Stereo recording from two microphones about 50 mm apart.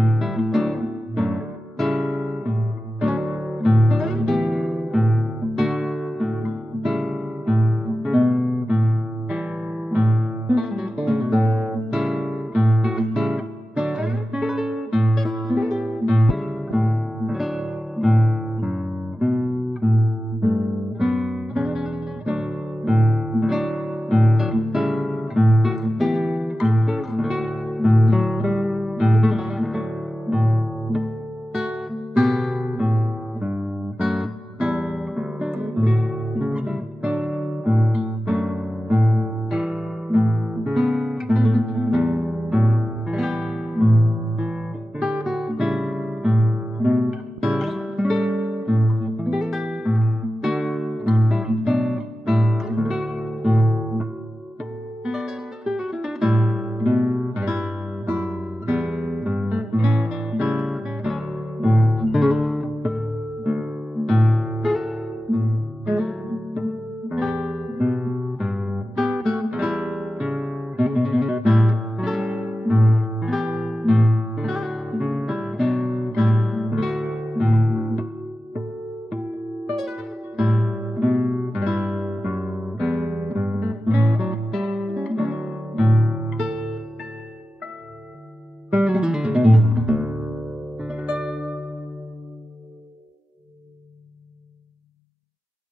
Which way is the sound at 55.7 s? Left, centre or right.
Centre.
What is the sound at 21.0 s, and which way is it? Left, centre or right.
Music, centre.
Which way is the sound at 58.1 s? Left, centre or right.
Right.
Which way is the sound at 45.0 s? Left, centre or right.
Centre.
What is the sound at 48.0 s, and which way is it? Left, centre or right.
Music, centre.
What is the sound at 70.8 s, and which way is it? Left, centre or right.
Music, centre.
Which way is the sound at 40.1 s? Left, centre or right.
Right.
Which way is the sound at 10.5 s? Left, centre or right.
Centre.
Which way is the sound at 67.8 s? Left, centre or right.
Centre.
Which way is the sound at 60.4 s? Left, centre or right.
Centre.